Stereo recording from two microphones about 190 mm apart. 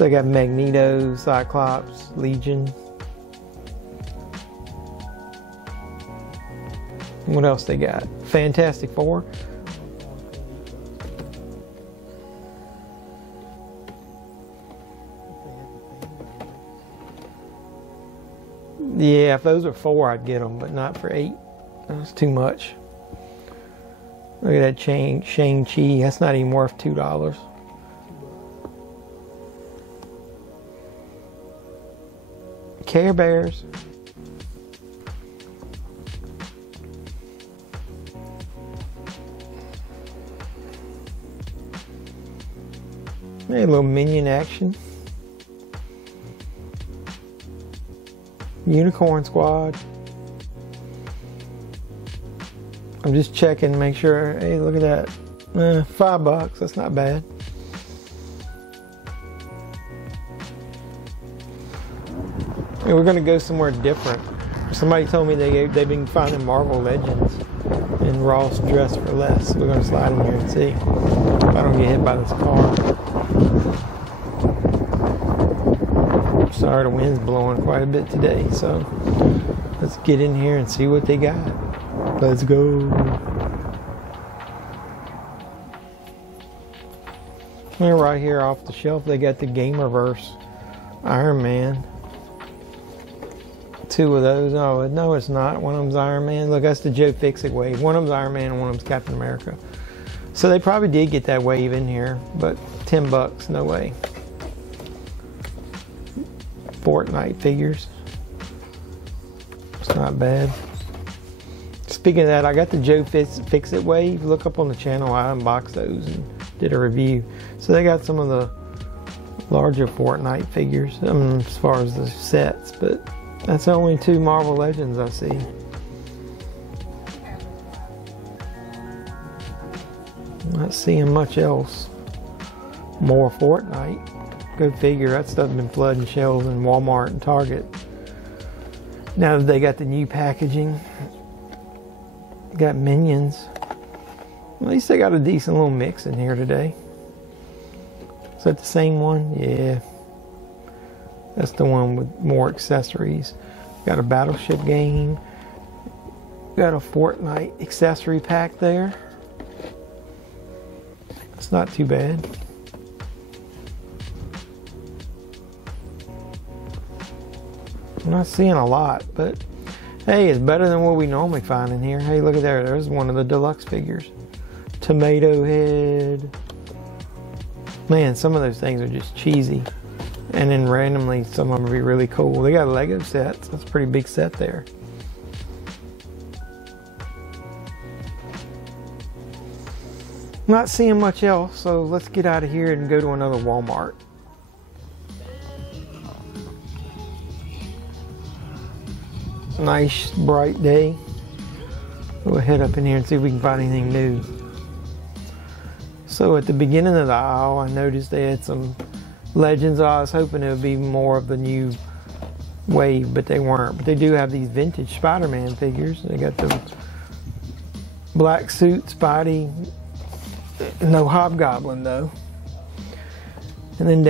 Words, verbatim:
So I got Magneto, Cyclops, Legion. What else they got? Fantastic Four. Yeah, if those are four, I'd get them, but not for eight. That's too much. Look at that Shang, Shang-Chi. That's not even worth two dollars. Care Bears. Maybe a little Minion action. Unicorn Squad. I'm just checking to make sure. Hey, look at that. Uh, five bucks. That's not bad. And we're going to go somewhere different. Somebody told me they, they've been finding Marvel Legends in Ross Dress for Less. We're going to slide in here and see if I don't get hit by this car. Sorry, the wind's blowing quite a bit today, so let's get in here and see what they got. Let's go. And right here off the shelf, they got the Gamerverse Iron Man. Two of those. Oh, no, it's not. One of them's Iron Man. Look, that's the Joe Fixit wave. One of them's Iron Man and one of them's Captain America. So they probably did get that wave in here, but ten bucks, no way. Fortnite figures. It's not bad. Speaking of that, I got the Joe Fixit wave. Look up on the channel. I unboxed those and did a review. So they got some of the larger Fortnite figures, um, as far as the sets, but that's only two Marvel Legends I see. Not seeing much else. More Fortnite. Go figure, that stuff's been flooding shelves in Walmart and Target. Now that they got the new packaging, got Minions. At least they got a decent little mix in here today. Is that the same one? Yeah. That's the one with more accessories. Got a Battleship game. Got a Fortnite accessory pack there. It's not too bad. I'm not seeing a lot, but hey, it's better than what we normally find in here. Hey, look at there. There's one of the deluxe figures. Tomato Head. Man, some of those things are just cheesy. And then randomly, some of them will be really cool. They got Lego sets. That's a pretty big set there. Not seeing much else, so let's get out of here and go to another Walmart. Nice bright day. We'll head up in here and see if we can find anything new. So at the beginning of the aisle, I noticed they had some Legends. I was hoping it would be more of the new wave, but they weren't. But they do have these vintage Spider-Man figures. They got the black suit Spidey. No Hobgoblin though. And then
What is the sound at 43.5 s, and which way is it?
Speech, 20° right (ahead or behind).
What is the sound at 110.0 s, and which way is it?
Speech, 25° right (ahead or behind).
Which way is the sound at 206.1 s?
20° right (ahead or behind).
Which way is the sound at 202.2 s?
20° right (ahead or behind).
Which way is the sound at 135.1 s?
25° right (ahead or behind).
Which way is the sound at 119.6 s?
20° right (ahead or behind).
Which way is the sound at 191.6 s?
30° right (ahead or behind).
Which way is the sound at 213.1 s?
20° right (ahead or behind).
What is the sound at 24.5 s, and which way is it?
Speech, 15° right (ahead or behind).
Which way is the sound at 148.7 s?
10° right (ahead or behind).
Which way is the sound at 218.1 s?
20° right (ahead or behind).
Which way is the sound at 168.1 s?
20° right (ahead or behind).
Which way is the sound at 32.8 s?
20° right (ahead or behind).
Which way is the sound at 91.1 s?
20° right (ahead or behind).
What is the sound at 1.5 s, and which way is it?
Speech, 30° right (ahead or behind).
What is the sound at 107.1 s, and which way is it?
Speech, 15° right (ahead or behind).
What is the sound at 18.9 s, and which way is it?
Speech, 10° right (ahead or behind).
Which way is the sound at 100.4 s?
20° right (ahead or behind).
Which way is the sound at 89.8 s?
30° right (ahead or behind).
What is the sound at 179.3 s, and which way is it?
Music, centre (ahead or behind).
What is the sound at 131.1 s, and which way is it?
Speech, 30° right (ahead or behind).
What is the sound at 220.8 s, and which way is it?
Speech, 30° right (ahead or behind).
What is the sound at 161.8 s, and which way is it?
Speech, 90° right.